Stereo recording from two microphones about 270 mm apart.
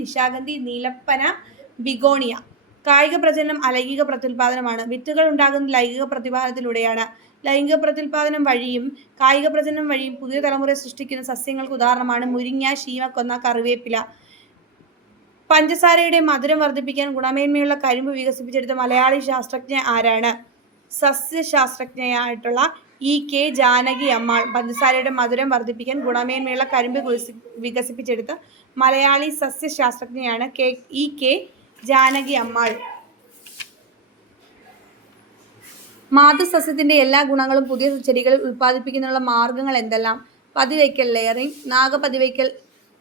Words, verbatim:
Nishagandhi, നീലപ്പന, begonia. കായിക പ്രജനനം അലൈംഗിക പ്രത്യുൽപാദനമാണ്. വിത്തുകൾ ഉണ്ടാകുന്ന ലൈംഗിക പ്രത്യുൽപാദനത്തിലൂടെയാണ്. ലൈംഗിക പ്രത്യുൽപാദനം വഴിയും കായിക പ്രജനനം വഴിയും പുതിയ തലമുറയെ സൃഷ്ടിക്കുന്ന സസ്യങ്ങൾക്ക് ഉദാഹരണമാണ് മുരിങ്ങ, ശീമക്കൊന്ന, കറിവേപ്പില. പഞ്ചസാരയുടെ മധുരം വർദ്ധിപ്പിക്കാൻ ഗുണമേന്മയുള്ള കരിമ്പ് വികസിപ്പിച്ചെടുത്ത മലയാളി ശാസ്ത്രജ്ഞ ആരാണ്? സസ്യശാസ്ത്രജ്ഞയായിട്ടുള്ള ഇ കെ ജാനകി അമ്മാൾ. പഞ്ചസാരയുടെ മധുരം വർദ്ധിപ്പിക്കാൻ ഗുണമേന്മയുള്ള കരിമ്പ് വികസിപ്പിച്ചെടുത്ത Malayali സസ്യശാസ്ത്രജ്ഞയാണ് K E K Janaki Ammal. മാതൃസസ്യത്തിന്റെ എല്ലാ ഗുണങ്ങളും പുതിയ ചെടികളിൽ ഉൽപ്പാദിപ്പിക്കുന്നതിനുള്ള മാർഗങ്ങൾ എന്തെല്ലാം? പതിവയ്ക്കൽ ലെയറിംഗ്, നാഗപതിവയ്ക്കൽ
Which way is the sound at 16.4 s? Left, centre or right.
Right.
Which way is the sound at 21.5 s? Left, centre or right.
Right.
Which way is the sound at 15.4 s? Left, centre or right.
Right.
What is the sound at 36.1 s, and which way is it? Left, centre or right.
A woman's voice, centre.